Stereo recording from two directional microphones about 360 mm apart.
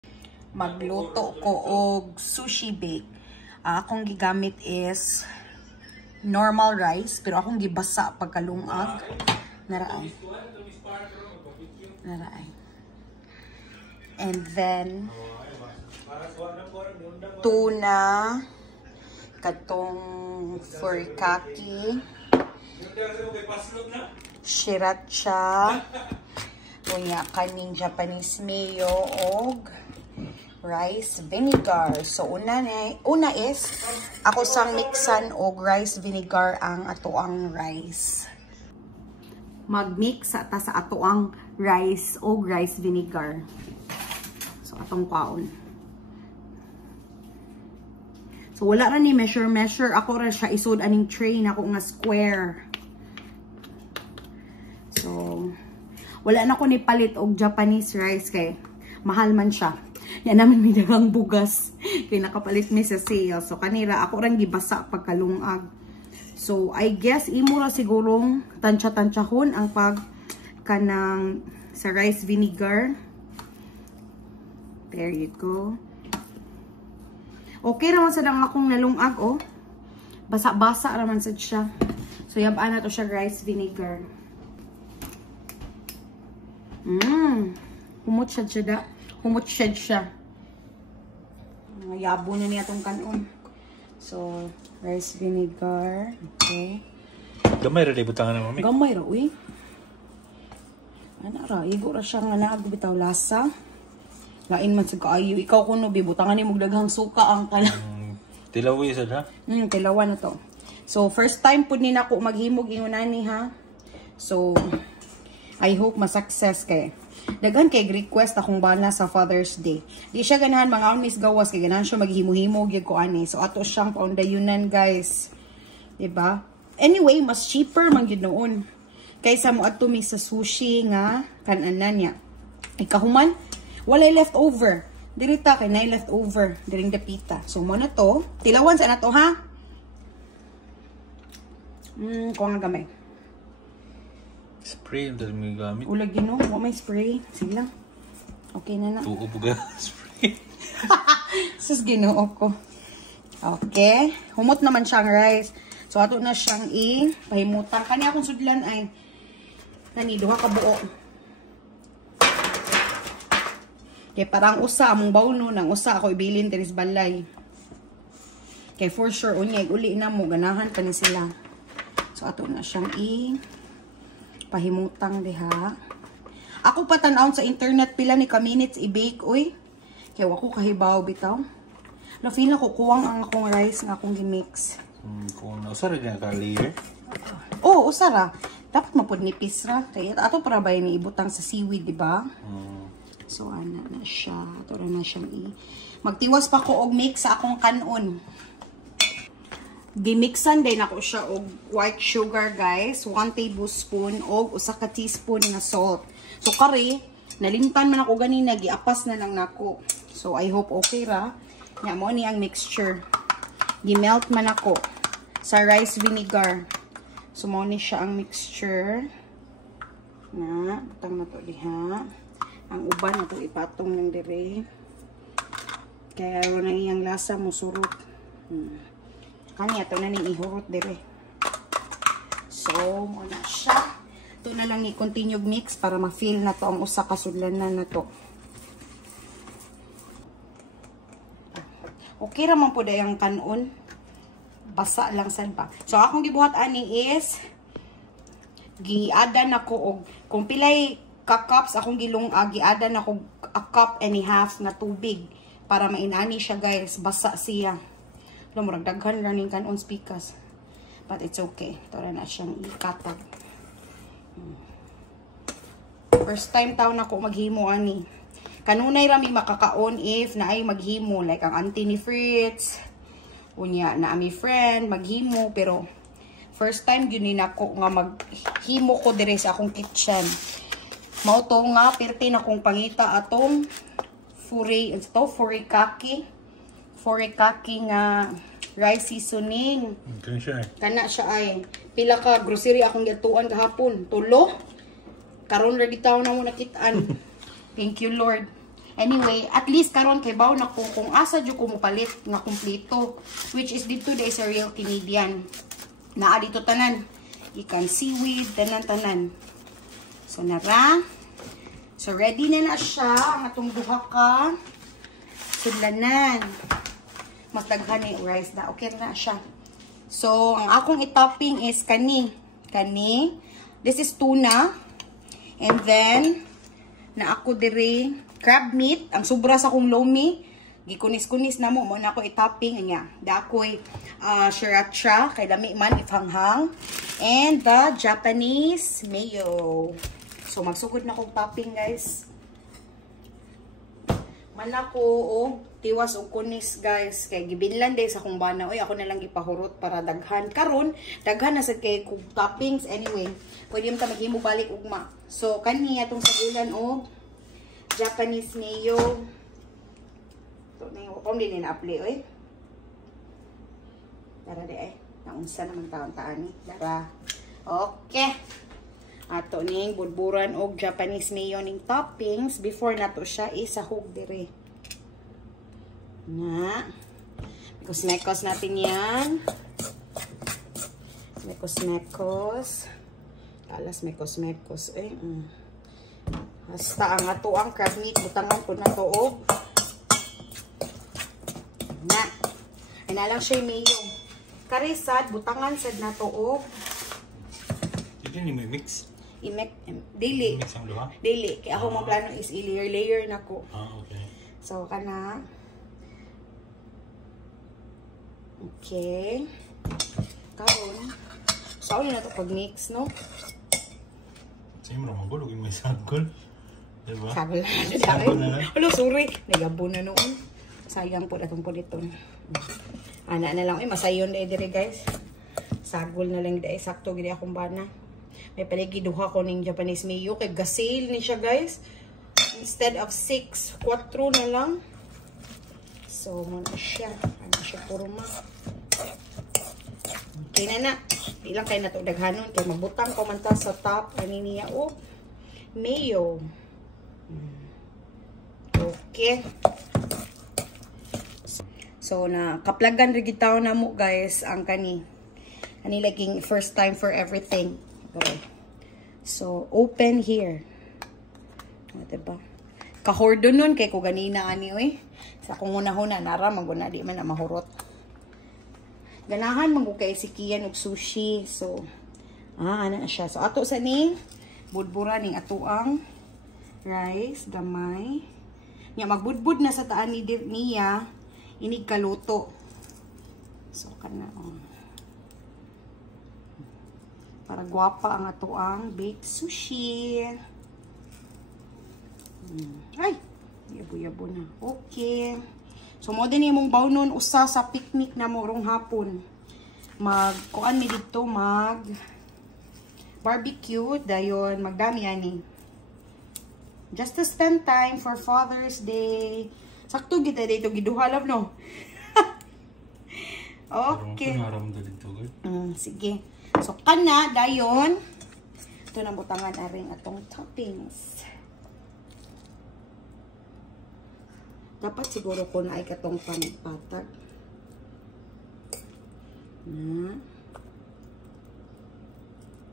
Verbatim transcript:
Magluto ko og sushi bake. Uh, akong gigamit is normal rice, pero akong gibasa pagkalungag. Naraay. Naraay. And then tuna, katong furikake, sriracha, kunya kaning Japanese mayo og rice vinegar. So una na, una is ako sang mixan og rice vinegar ang atoang rice. Mag-mix ta sa atoang rice og rice vinegar. So atong kwaon. So wala ra ni measure measure, ako ra siya isod aning tray nako nga square. So wala na ko ni palit og Japanese rice kay mahal man siya. Yan naman may dagang bugas. Kaya nakapalit may sa sale. So, kanira, ako rin gibasa pagkalungag. So, I guess, imo ra sigurong tansya-tansyahon ang pag kanang sa rice vinegar. There you go. Okay naman sa dang akong nalungag, oh. Basa-basa naman sa siya. So, yabaan na to siya rice vinegar. Mmm. Humot siya siya da. Humot siya siya. Yabo na niya itong kanon. So, rice vinegar. Okay. Gamay ra libutangan na mami? Gamay ra, uy. Ano ra? Igo ra siya nga naagubitaw lasa. Lain man sa kaayo. Ikaw kuno, bibutangan ni mugdaghang suka ang kaya. Mm, tilawi sa ha? Hmm, tilawan na to. So, first time po din ako maghimog ingunani ha. So, I hope ma-success kay. Dagan kay request akong bana sa Father's Day. Di siya ganahan mga miss gawas kay ganahan siya maghimo-himog gyud ko ani. So ato siyang paundayunan guys. Diba? Anyway, mas cheaper man gyud noon kaysa mo adto mi sa sushi nga kan-anan niya. Ikahuman, walay leftover. Dirita kay nay leftover diring dapita. So mo na to, tilawan sa nato ha. Mm, ko nga gamay. Spray, dahil may gamit. Ulag yun, no? Wa may spray. Sige lang. Okay na na. Tuo po ka spray. Sus, ginoo ko. Okay. Humot naman siyang rice. So, ato na siyang i-pahimutan. Kani akong sudlan ay kani, duha ka buo. Okay, parang usa, among bawno ng usa ako ibilin teris balay. Okay, for sure, unyay, uli na mo. Ganahan pa ni sila. So, ato na siyang i- pahimutang diha. Ako pa tan-aon sa internet pila ni ka minutes i-bake oy. Kaya wako kahibaw bitaw. Na feel na ko kuwang ang akong rice nga akong gi-mix. Hmm, kung usara din ka layer. Oh, usara. Dapat mapud nipis ra. Kaya ato para bay ni ibutang sa seaweed, di ba? Hmm. So ana na siya. Ato ra na siyang i. Magtiwas pa ko og mix sa akong kanon. Gimixan din ako siya og white sugar guys, one tablespoon og usa ka teaspoon nga salt. So kare, nalimtan man ako ganina, giapas na lang nako. So I hope okay ra. Nya mo ni ang mixture. Gimelt man ako sa rice vinegar. So mo ni siya ang mixture. Na, tang na to diha. Ang uban na to ipatong lang dire. Kaya nang iyang lasa mo surot. Hmm. Kani ato na ning ihurot dire. So, mo na siya. Ito na lang i-continue mix para ma-feel na to ang usa ka sudlanan na to. Okay ra man po dayang kanon. Basa lang sad pa. So, akong gibuhat ani is giada nako og kung pilay ka cups akong gilungag, giada nako a cup and a half na tubig para mainani siya guys, basa siya. Alam mo, daghan running kanon speakers. But it's okay. Ito na siyang ikatag. First time taon ako maghimo ani. Kanunay rami makakaon if na ay maghimo. Like ang auntie ni Fritz. Unya na ami friend maghimo. Pero First time yun ako nga maghimo ko dire sa akong kitchen. Mao to nga perti na kong pangita atong furi, ito furikake. Furikake nga rice seasoning. Kana siya ay. Kana siya ay. Pila ka grocery akong gatuan kahapon. Tulo. Karon ready taon na mo nakitaan. Thank you Lord. Anyway, at least karon kay baw na ko kung asa jud ko mo palit nga kumpleto, which is dito dai sa Real Canadian. Naa dito tanan. Ikan seaweed tanan-tanan. So nara. So ready na na siya ang atong duha ka sudlanan. Mas daghan ni rice da. Okay na siya. So ang akong i-topping is kani. Kani. This is tuna. And then na ako dire crab meat, ang sobra sa akong lomi, gikunis-kunis na mo, mo na ako i-topping niya. Da ako'y uh, sriracha, kay dami man ifanghang, and the Japanese mayo. So magsugod na akong topping guys. Man ako og tiwas og kunis guys, kay gibinlan day sa akong bana. Oy, ako na lang ipahurot para daghan. Karon, daghan na sa kay kung toppings. Anyway, pwede mo ta maghimo balik ugma. So kani atong sagulan og Japanese mayo. So, kung din na-apply, oy. Dara di ay. Naunsa naman taon-taan ni. Dara. Okay. Ato ning budburan og Japanese mayo ning toppings. Before nato siya isahog dire. Na. Mekos-mekos natin yan. Mekos-mekos. Alas mekos-mekos. Eh. Mm. Hasta ang ato ang crab meat, butangan ko na to og na. Ay na lang siya mayo. Karisad, butangan sad na to og dili ni may mix. I-mix dili. Mix ang duha. Dili. Kaya ako ah. Mo plano is i-layer layer na ko. Ah, okay. So kana. Okay. Karon. So na to pag mix, no? Same ro magulog in may sagol. Diba? Sagol na na. Hello, sorry. Nagabo na noon. Sayang po datong po dito. Ana na lang. Ay, masayon na dire guys. Sagol na lang dahil sakto gini akong bana. May palagi duha ko ning Japanese mayo. Kay gasale ni siya guys. Instead of six, four na lang. So, muna siya. Ano siya puruma. Okay na na. Ilang kayo na ito daghanon. Kaya magbutang ko man ta sa top. Ano niya o? Mayo. Okay. So, na kaplagan rigitaw na mo guys ang kani. Kani laging first time for everything. Okay. So, open here. O, diba? Kahordo nun kay ko ganina ani eh. Sa kung una-huna nara maguna di man na mahurot. Ganahan mangu kay sikian og sushi. So, ah ana siya. So, ato sa ning budbura ning atuang rice gamay. Nya magbudbud na sa taan ni niya inig kaluto. So kana oh. Para guwapa ang atuang baked sushi. Hmm. Ay, yabo-yabo na. Okay. So mo din imong bawnon usa sa picnic na mo rong hapon. Mag kuan mi dito mag barbecue dayon magdami ani. Just to spend time for Father's Day. Sakto kita dito giduhalab no. Okay. Mm, sige. So kana dayon. Ito na butangan aring atong toppings. Dapat siguro ko na ay katong panipatag. Na.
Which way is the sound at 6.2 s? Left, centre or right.
Centre.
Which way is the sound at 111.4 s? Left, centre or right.
Centre.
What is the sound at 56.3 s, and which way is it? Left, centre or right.
A woman's voice, centre.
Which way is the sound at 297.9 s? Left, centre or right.
Centre.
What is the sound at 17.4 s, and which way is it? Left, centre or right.
A woman's voice, centre.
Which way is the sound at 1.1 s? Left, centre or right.
Centre.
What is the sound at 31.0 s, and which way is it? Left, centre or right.
Speech, left.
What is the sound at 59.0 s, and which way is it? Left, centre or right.
A woman's voice, centre.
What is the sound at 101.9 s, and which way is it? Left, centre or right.
Speech, centre.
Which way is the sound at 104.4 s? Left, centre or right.
Centre.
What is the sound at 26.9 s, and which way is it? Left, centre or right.
A woman's voice, centre.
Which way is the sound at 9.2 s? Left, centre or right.
Centre.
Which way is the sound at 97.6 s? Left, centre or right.
Centre.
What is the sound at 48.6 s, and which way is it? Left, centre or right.
Speech, centre.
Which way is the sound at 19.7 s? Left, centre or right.
Centre.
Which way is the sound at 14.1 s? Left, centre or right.
Centre.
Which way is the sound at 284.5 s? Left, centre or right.
Left.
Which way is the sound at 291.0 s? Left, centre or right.
Left.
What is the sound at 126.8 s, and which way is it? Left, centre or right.
A woman's voice, centre.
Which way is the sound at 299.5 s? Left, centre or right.
Left.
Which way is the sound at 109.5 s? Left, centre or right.
Centre.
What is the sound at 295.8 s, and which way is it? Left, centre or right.
A woman's voice, left.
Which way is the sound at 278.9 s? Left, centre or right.
Left.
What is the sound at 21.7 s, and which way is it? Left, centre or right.
Speech, centre.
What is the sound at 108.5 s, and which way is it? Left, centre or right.
Speech, centre.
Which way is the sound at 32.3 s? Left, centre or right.
Centre.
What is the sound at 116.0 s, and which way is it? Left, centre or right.
A woman's voice, right.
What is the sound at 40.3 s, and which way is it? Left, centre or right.
A woman's voice, centre.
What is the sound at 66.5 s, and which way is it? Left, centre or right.
Speech, centre.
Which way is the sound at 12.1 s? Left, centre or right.
Centre.